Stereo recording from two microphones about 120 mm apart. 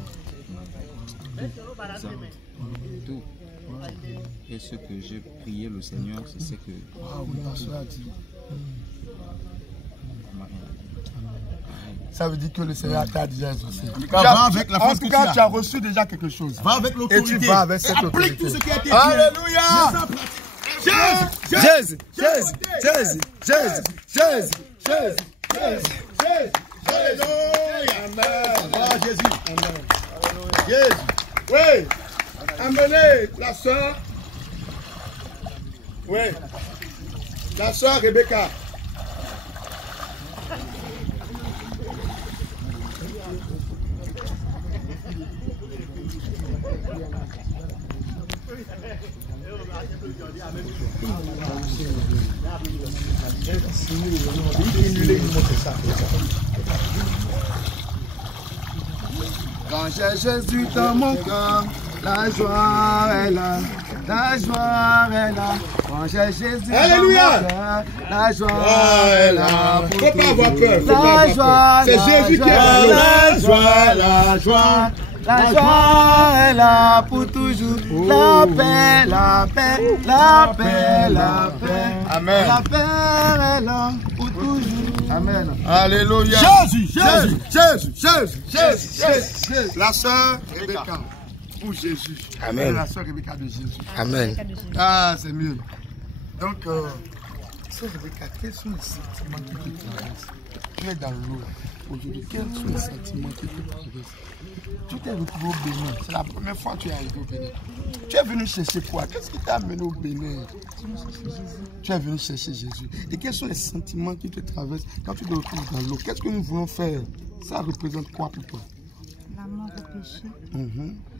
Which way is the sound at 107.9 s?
30° right (ahead or behind).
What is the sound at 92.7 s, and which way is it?
Speech, 20° right (ahead or behind).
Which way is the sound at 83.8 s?
55° right (ahead or behind).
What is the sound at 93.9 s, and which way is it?
Speech, centre (ahead or behind).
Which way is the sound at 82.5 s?
40° right (ahead or behind).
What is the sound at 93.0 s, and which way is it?
Female singing, 30° right (ahead or behind).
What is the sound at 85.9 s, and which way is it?
Speech, centre (ahead or behind).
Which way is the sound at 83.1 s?
25° right (ahead or behind).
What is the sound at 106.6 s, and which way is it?
Speech, 85° right.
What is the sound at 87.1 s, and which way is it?
Speech, 10° left (ahead or behind).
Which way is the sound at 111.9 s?
30° right (ahead or behind).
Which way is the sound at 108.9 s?
15° right (ahead or behind).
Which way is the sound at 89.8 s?
25° right (ahead or behind).